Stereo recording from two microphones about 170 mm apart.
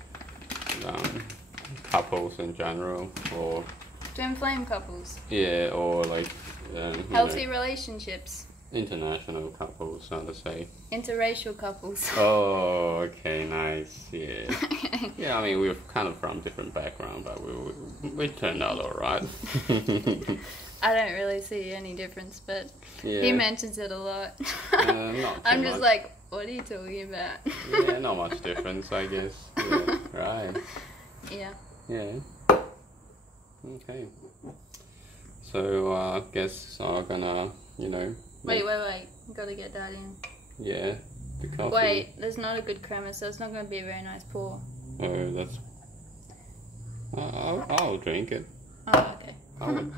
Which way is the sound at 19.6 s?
25° right (ahead or behind).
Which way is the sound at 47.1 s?
45° right (ahead or behind).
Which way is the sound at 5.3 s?
5° right (ahead or behind).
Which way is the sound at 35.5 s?
5° right (ahead or behind).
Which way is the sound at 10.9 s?
10° right (ahead or behind).